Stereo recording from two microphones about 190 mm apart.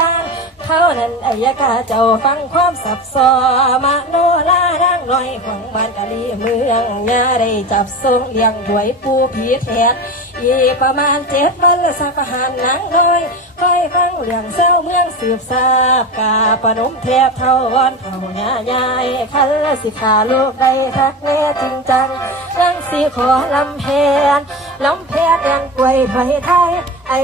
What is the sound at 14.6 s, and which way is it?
Music, 40° left (ahead or behind).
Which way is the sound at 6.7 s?
40° left (ahead or behind).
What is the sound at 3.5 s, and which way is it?
Music, 35° left (ahead or behind).